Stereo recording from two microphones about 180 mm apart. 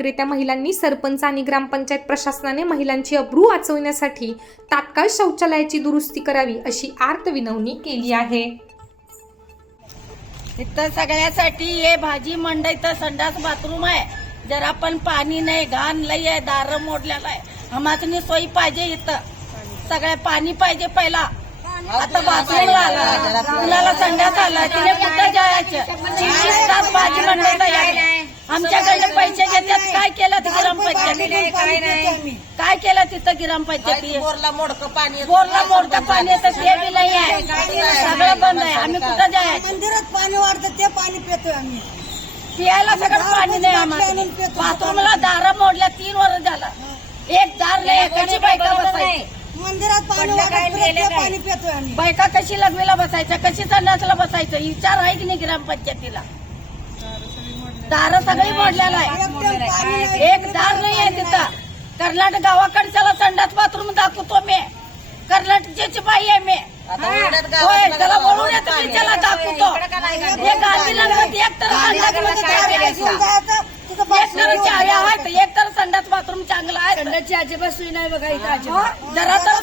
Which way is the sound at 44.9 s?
Centre (ahead or behind).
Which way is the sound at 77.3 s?
25° left (ahead or behind).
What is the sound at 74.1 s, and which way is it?
Speech, centre (ahead or behind).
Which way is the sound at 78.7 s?
Centre (ahead or behind).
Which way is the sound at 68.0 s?
5° left (ahead or behind).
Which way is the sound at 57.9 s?
5° left (ahead or behind).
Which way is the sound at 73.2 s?
20° right (ahead or behind).